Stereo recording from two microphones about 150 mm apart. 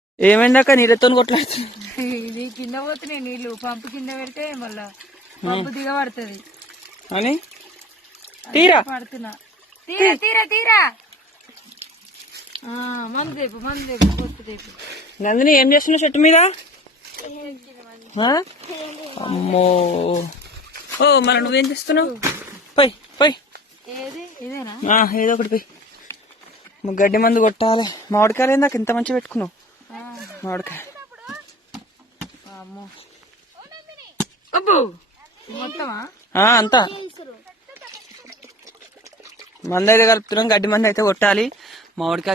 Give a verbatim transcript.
ఏమైందాక నీళ్ళతో కొట్లాడుతుంది కింద పోతున్నాయి నీళ్లు పంపు కింద పెడితే మళ్ళా పంపు దిగబడుతుంది అని తీరా పడుతున్నా తీరా తీరా తీరా మందు రేపు మందు రేపు పొత్తు రేపు నందిని ఏం చేస్తున్నావు చెట్టు మీద అమ్మో ఓ మరి నువ్వేం చేస్తున్నావు పోయి పోయి ఏదో ఒకటి పోయి గడ్డి మందు కొట్టాలి మామిడికాయలు ఏందాక ఇంత మంచిగా పెట్టుకున్నావు మామిడికాయ అంతా మందు అయితే కలుపుతున్నాం గడ్డి మందు అయితే కొట్టాలి మామిడికాయ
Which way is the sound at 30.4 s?
15° left (ahead or behind).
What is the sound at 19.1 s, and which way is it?
Speech, 40° left (ahead or behind).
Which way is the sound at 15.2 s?
65° left (ahead or behind).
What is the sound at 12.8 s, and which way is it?
Speech, 55° left (ahead or behind).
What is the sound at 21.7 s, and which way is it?
Speech, 90° left.